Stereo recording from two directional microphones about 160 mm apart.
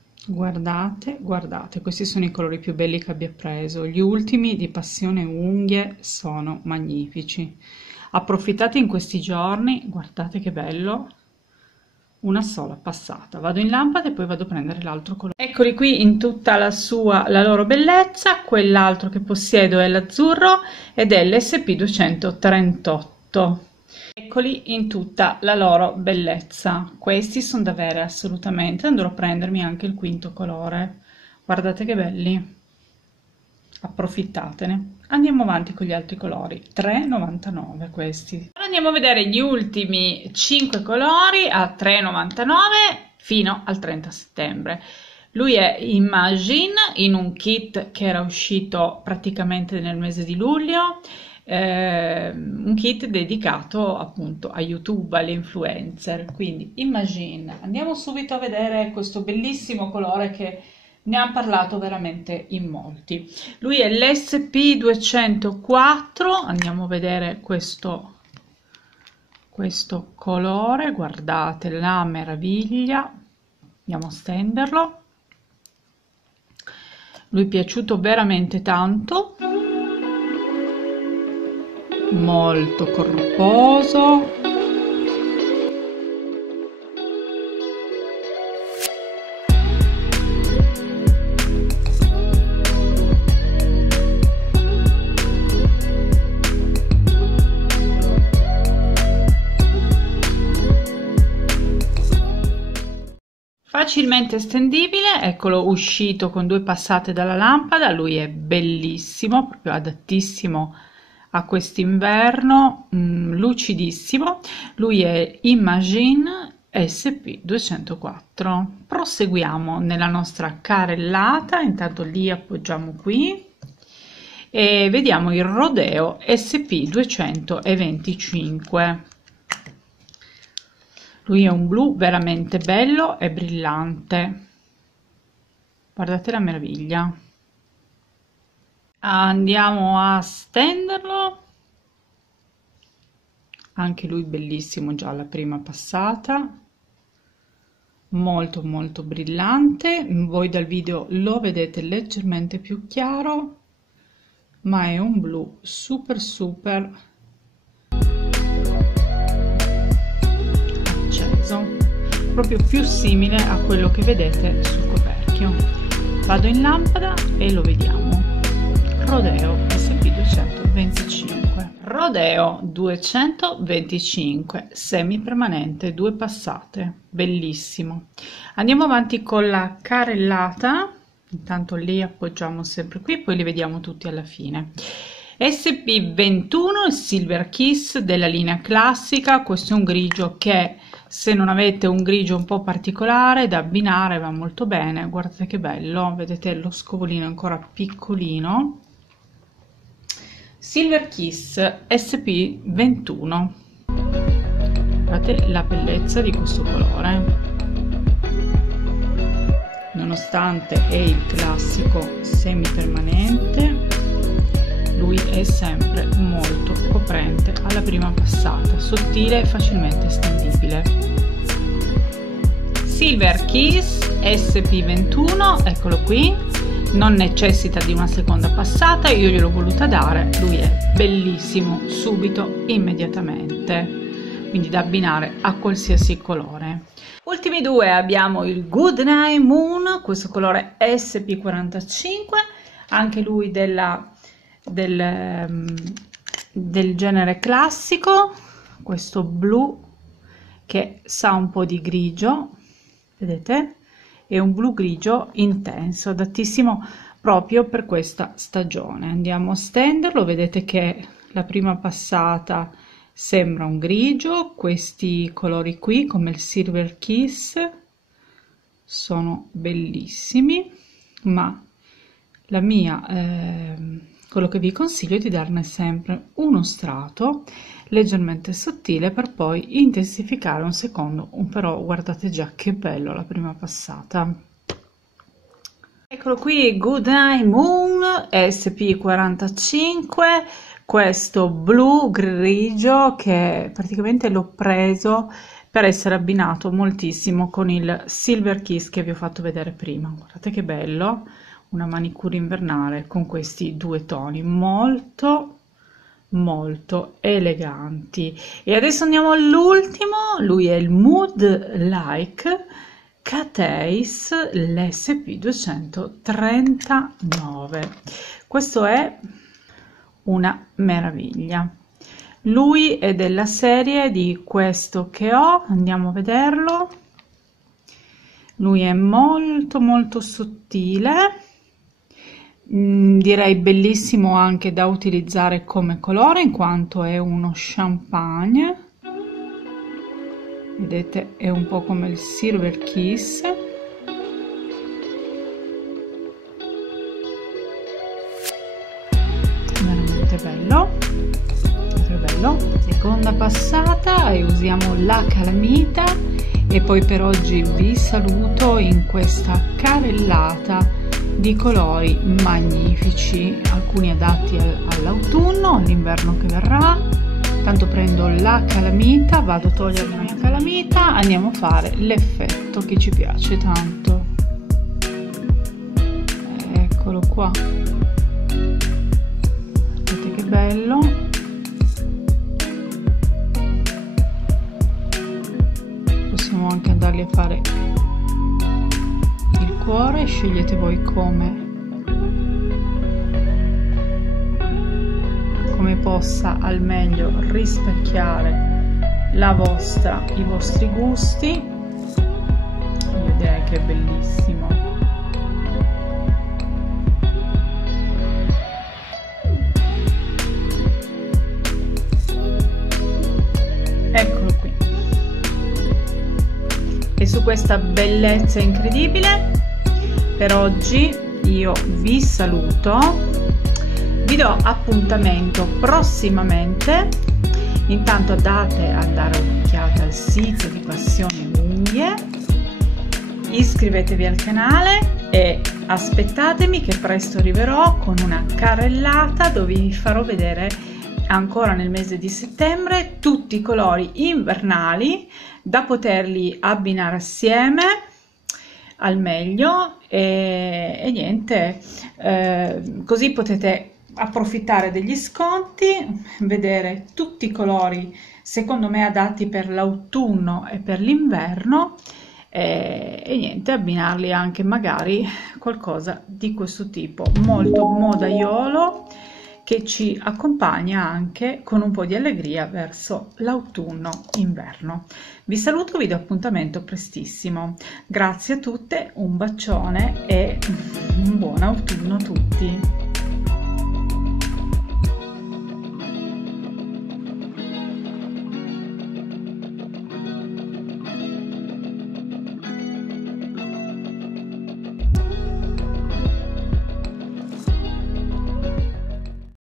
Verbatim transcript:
Guardate, guardate, questi sono i colori più belli che abbia preso. Gli ultimi di Passione Unghie sono magnifici. Approfittate in questi giorni, guardate che bello. Una sola passata, vado in lampada e poi vado a prendere l'altro colore. Eccoli qui in tutta la sua la loro bellezza. Quell'altro che possiedo è l'azzurro ed è l'S P duecentotrentotto. Eccoli in tutta la loro bellezza. Questi sono da avere assolutamente. Andrò a prendermi anche il quinto colore. Guardate che belli, approfittatene. Andiamo avanti con gli altri colori. tre e novantanove questi. Ora andiamo a vedere gli ultimi cinque colori a tre e novantanove fino al trenta settembre. Lui è Imagine, in un kit che era uscito praticamente nel mese di luglio, eh, un kit dedicato appunto a YouTube, alle influencer. Quindi Imagine. Andiamo subito a vedere questo bellissimo colore che ne hanno parlato veramente in molti. Lui è l'S P duecentoquattro. Andiamo a vedere questo, questo colore, guardate la meraviglia. Andiamo a stenderlo. Lui è piaciuto veramente tanto, molto corposo. Facilmente estendibile, eccolo uscito con due passate dalla lampada. Lui è bellissimo, proprio adattissimo a quest'inverno, mm, lucidissimo. Lui è Imagine S P duecentoquattro. Proseguiamo nella nostra carrellata, intanto li appoggiamo qui e vediamo il Rodeo S P duecentoventicinque. Lui è un blu veramente bello e brillante, guardate la meraviglia. Andiamo a stenderlo, anche lui bellissimo già alla prima passata, molto molto brillante. Voi dal video lo vedete leggermente più chiaro, ma è un blu super super proprio più simile a quello che vedete sul coperchio. Vado in lampada e lo vediamo. Rodeo S P duecentoventicinque. Rodeo duecentoventicinque semipermanente, due passate, bellissimo. Andiamo avanti con la carrellata, intanto li appoggiamo sempre qui, poi li vediamo tutti alla fine. S P ventuno, il Silver Kiss della linea classica. Questo è un grigio che, se non avete un grigio un po' particolare da abbinare, va molto bene. Guardate che bello, vedete lo scovolino ancora piccolino. Silver Kiss S P ventuno. Guardate la bellezza di questo colore, nonostante è il classico semipermanente. Lui è sempre molto coprente alla prima passata, sottile e facilmente estendibile. Silver Kiss S P ventuno, eccolo qui, non necessita di una seconda passata, io gliel'ho voluta dare. Lui è bellissimo subito, immediatamente, quindi da abbinare a qualsiasi colore. Ultimi due abbiamo il Goodnight Moon, questo colore S P quarantacinque, anche lui della Del, del genere classico, questo blu che sa un po' di grigio, vedete, è un blu grigio intenso, adattissimo proprio per questa stagione. Andiamo a stenderlo, vedete che la prima passata sembra un grigio, questi colori qui come il Silver Kiss sono bellissimi, ma la mia eh, quello che vi consiglio è di darne sempre uno strato leggermente sottile per poi intensificare un secondo. Però guardate già che bello la prima passata. Eccolo qui, Good Eye Moon S P quarantacinque, questo blu grigio che praticamente l'ho preso per essere abbinato moltissimo con il Silver Kiss che vi ho fatto vedere prima. Guardate che bello, una manicure invernale con questi due toni molto molto eleganti. E adesso andiamo all'ultimo, lui è il Mood Like Cateis, l'S P duecentotrentanove. Questo è una meraviglia, lui è della serie di questo che ho, andiamo a vederlo. Lui è molto molto sottile, mm, direi bellissimo anche da utilizzare come colore in quanto è uno champagne. Vedete, è un po' come il Silver Kiss. Veramente bello, che bello. Seconda passata e usiamo la calamita. E poi per oggi vi saluto in questa carrellata di colori magnifici, alcuni adatti all'autunno, all'inverno che verrà. Tanto prendo la calamita, vado a togliere la mia calamita, andiamo a fare l'effetto che ci piace tanto. Eccolo qua, vedete che bello. Possiamo anche andarli a fare il cuore, scegliete voi come come possa al meglio rispecchiare la vostra i vostri gusti. Io direi che è bellissimo. Eccolo qui. E su questa bellezza incredibile per oggi io vi saluto, vi do appuntamento prossimamente. Intanto andate a dare un'occhiata al sito di Passione Unghie, iscrivetevi al canale e aspettatemi che presto arriverò con una carrellata dove vi farò vedere ancora nel mese di settembre tutti i colori invernali da poterli abbinare assieme al meglio e, e niente, eh, così potete approfittare degli sconti, vedere tutti i colori secondo me adatti per l'autunno e per l'inverno e, e niente, abbinarli anche magari qualcosa di questo tipo molto modaiolo che ci accompagna anche con un po' di allegria verso l'autunno inverno. Vi saluto, vi do appuntamento prestissimo. Grazie a tutte, un bacione e un buon autunno a tutti.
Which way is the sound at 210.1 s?
65° right (ahead or behind).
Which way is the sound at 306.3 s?
15° right (ahead or behind).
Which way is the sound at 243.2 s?
15° right (ahead or behind).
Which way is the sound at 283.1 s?
45° right (ahead or behind).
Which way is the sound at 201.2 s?
15° right (ahead or behind).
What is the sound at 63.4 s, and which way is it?
Speech, 5° right (ahead or behind).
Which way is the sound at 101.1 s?
Centre (ahead or behind).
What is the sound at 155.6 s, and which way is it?
Speech, 75° right (ahead or behind).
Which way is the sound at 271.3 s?
60° right (ahead or behind).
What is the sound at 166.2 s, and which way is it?
Speech, 10° right (ahead or behind).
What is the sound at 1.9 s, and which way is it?
Speech, 65° right (ahead or behind).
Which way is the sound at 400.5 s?
35° right (ahead or behind).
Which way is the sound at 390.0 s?
75° right (ahead or behind).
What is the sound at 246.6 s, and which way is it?
Speech, 15° right (ahead or behind).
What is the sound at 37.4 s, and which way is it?
Speech, 25° right (ahead or behind).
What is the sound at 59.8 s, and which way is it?
Speech, 15° right (ahead or behind).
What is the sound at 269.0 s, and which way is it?
Speech, 65° right (ahead or behind).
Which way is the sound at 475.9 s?
15° right (ahead or behind).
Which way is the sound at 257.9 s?
60° right (ahead or behind).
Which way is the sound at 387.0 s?
65° right (ahead or behind).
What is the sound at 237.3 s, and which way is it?
Speech, 15° right (ahead or behind).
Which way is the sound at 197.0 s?
55° right (ahead or behind).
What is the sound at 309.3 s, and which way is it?
Speech, 15° right (ahead or behind).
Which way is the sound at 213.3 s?
15° right (ahead or behind).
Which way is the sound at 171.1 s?
10° right (ahead or behind).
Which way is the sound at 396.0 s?
25° right (ahead or behind).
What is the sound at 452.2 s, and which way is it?
A woman's voice, 15° right (ahead or behind).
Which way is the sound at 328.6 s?
15° right (ahead or behind).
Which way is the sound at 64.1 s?
25° right (ahead or behind).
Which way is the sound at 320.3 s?
15° right (ahead or behind).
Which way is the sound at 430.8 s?
20° right (ahead or behind).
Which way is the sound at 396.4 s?
20° right (ahead or behind).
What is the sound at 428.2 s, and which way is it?
Speech, 20° right (ahead or behind).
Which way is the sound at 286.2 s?
15° right (ahead or behind).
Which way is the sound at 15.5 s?
25° right (ahead or behind).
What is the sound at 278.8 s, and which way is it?
Speech, 60° right (ahead or behind).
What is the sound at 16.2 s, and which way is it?
Speech, 5° right (ahead or behind).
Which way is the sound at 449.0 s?
15° right (ahead or behind).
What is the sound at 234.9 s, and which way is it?
Speech, centre (ahead or behind).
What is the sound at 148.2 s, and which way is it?
Speech, 65° right (ahead or behind).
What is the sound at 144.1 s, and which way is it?
Speech, 60° right (ahead or behind).